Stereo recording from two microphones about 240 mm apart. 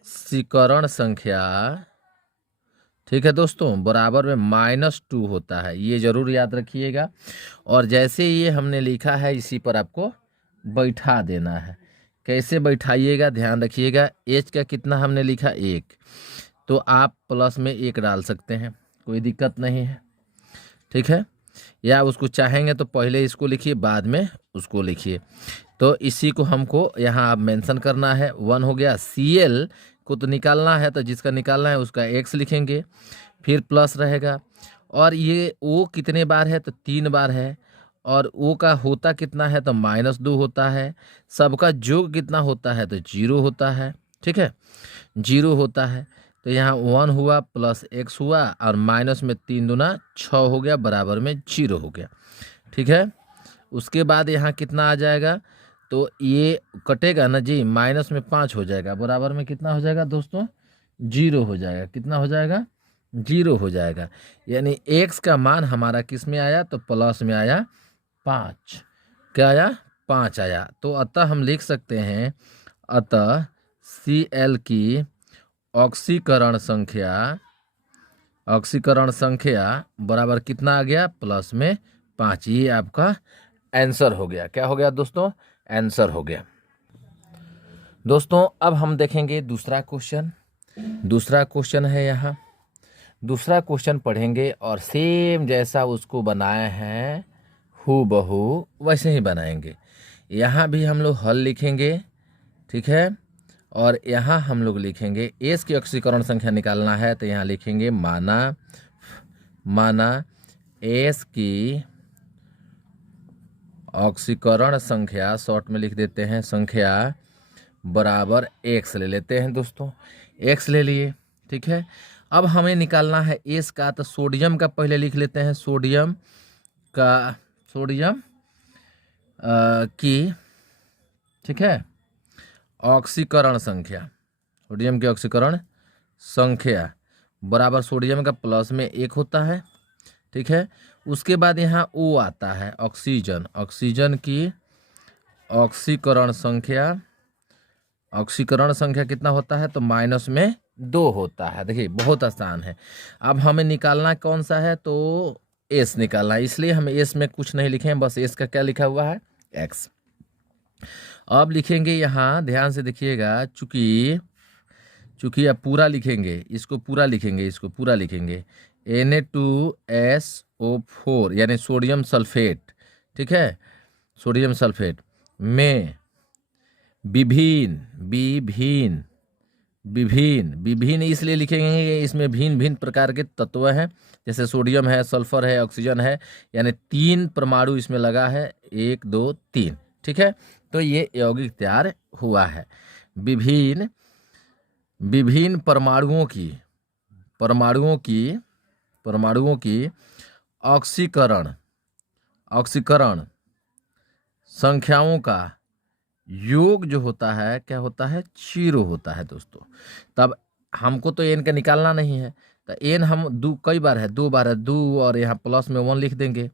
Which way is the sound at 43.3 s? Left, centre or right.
Right.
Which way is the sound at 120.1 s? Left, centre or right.
Right.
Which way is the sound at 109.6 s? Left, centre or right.
Right.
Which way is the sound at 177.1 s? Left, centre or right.
Right.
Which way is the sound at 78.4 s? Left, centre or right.
Right.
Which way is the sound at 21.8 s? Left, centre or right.
Right.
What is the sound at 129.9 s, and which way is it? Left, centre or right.
Speech, right.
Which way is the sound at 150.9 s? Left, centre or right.
Right.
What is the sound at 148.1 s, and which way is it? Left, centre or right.
Speech, right.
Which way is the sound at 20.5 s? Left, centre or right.
Right.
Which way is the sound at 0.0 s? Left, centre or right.
Right.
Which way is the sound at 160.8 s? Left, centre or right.
Right.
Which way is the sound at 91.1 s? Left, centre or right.
Right.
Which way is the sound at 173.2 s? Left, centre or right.
Right.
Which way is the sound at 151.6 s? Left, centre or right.
Right.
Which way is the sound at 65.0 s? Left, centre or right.
Right.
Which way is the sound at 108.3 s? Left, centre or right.
Right.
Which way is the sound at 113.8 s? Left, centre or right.
Right.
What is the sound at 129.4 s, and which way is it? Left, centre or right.
Speech, right.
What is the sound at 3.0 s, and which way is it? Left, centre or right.
Speech, right.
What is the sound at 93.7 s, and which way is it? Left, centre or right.
Speech, right.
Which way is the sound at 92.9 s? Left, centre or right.
Right.